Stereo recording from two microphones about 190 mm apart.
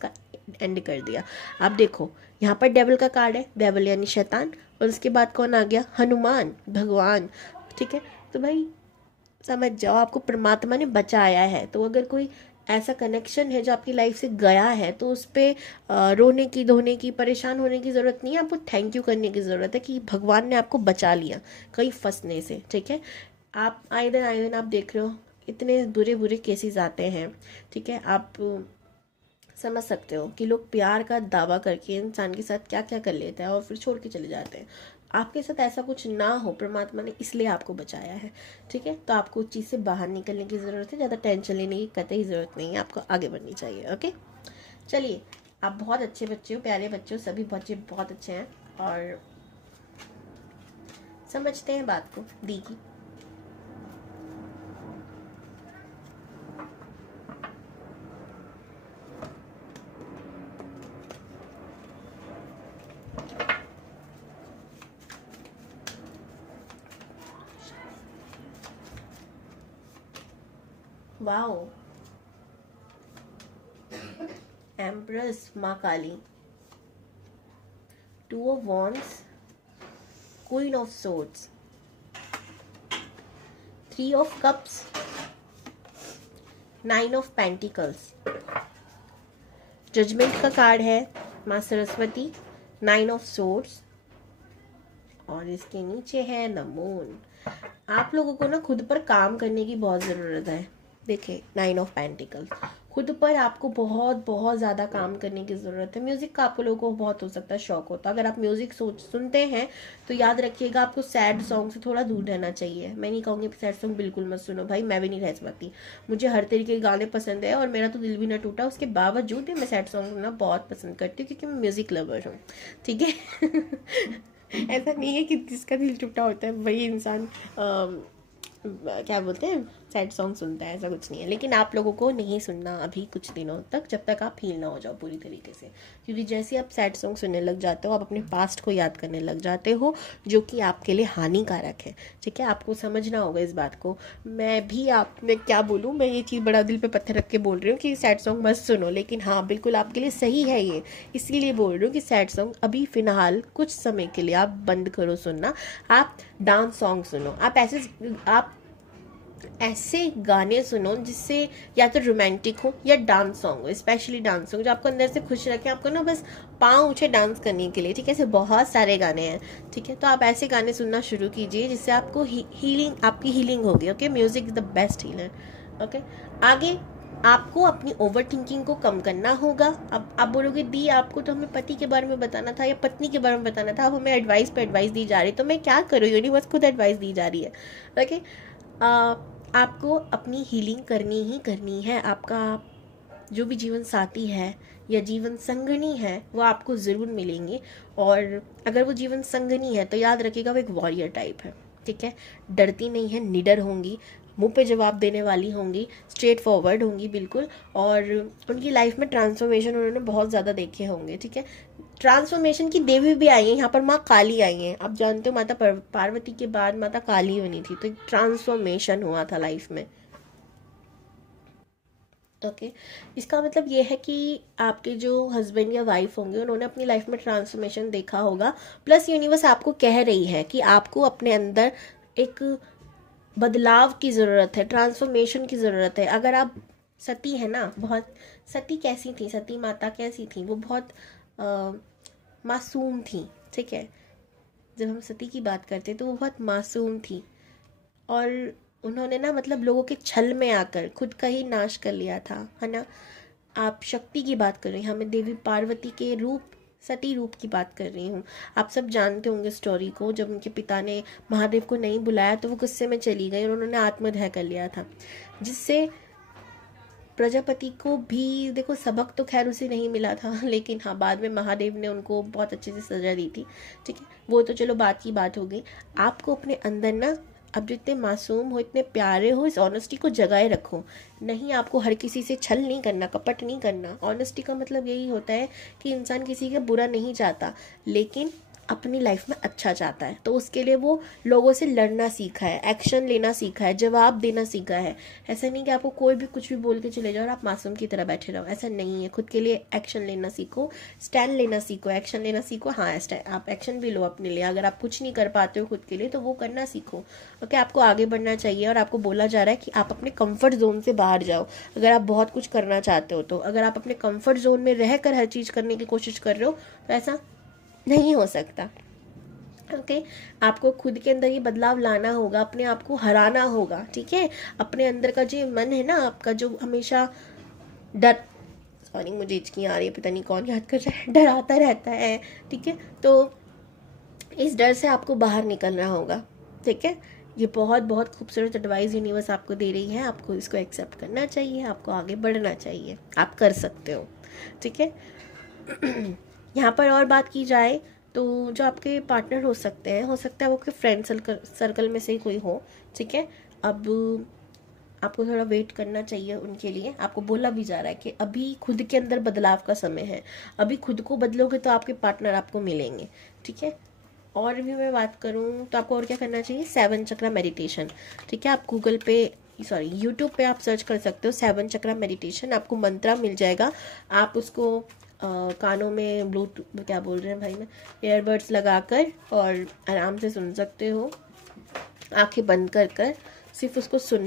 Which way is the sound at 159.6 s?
55° left (ahead or behind).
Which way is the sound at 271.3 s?
60° left (ahead or behind).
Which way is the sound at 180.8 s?
60° left (ahead or behind).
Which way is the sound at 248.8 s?
60° left (ahead or behind).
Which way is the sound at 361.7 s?
60° left (ahead or behind).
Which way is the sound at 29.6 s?
60° left (ahead or behind).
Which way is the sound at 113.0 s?
60° left (ahead or behind).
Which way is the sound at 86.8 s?
60° left (ahead or behind).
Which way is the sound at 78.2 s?
55° left (ahead or behind).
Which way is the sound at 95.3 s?
55° left (ahead or behind).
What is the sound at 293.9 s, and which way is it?
Speech, 50° left (ahead or behind).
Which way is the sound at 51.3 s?
60° left (ahead or behind).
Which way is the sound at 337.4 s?
60° left (ahead or behind).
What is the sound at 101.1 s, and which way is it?
Speech, 50° left (ahead or behind).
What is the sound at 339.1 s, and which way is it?
Speech, 60° left (ahead or behind).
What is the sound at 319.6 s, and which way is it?
A woman's voice, 60° left (ahead or behind).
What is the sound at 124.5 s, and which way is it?
A woman's voice, 45° left (ahead or behind).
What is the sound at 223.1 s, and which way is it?
A woman's voice, 60° left (ahead or behind).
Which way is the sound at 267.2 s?
55° left (ahead or behind).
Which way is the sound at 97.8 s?
55° left (ahead or behind).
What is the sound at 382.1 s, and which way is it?
Speech, 60° left (ahead or behind).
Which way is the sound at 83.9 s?
55° left (ahead or behind).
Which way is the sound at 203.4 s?
50° left (ahead or behind).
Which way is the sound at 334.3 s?
60° left (ahead or behind).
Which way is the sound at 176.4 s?
60° left (ahead or behind).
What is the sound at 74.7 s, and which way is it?
A woman's voice, 60° left (ahead or behind).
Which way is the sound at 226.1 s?
60° left (ahead or behind).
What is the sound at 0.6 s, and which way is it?
A woman's voice, 60° left (ahead or behind).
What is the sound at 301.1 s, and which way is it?
Speech, 45° left (ahead or behind).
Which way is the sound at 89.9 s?
60° left (ahead or behind).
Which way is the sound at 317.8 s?
50° left (ahead or behind).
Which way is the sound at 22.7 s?
60° left (ahead or behind).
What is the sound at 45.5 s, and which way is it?
Speech, 60° left (ahead or behind).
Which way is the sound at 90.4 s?
60° left (ahead or behind).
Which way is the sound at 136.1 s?
60° left (ahead or behind).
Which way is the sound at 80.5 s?
55° left (ahead or behind).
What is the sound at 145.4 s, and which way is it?
A woman's voice, 40° left (ahead or behind).